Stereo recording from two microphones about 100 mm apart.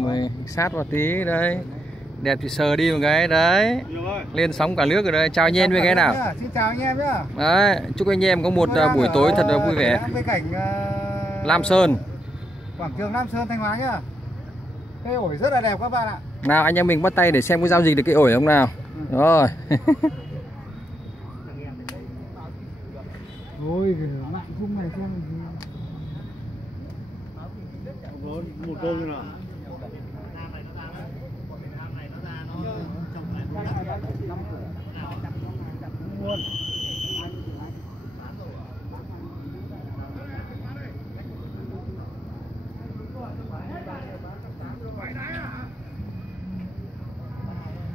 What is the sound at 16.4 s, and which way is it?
Speech, 20° left (ahead or behind).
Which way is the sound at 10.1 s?
25° left (ahead or behind).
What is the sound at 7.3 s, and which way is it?
Speech, 5° left (ahead or behind).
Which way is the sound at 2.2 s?
5° left (ahead or behind).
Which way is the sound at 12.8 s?
20° left (ahead or behind).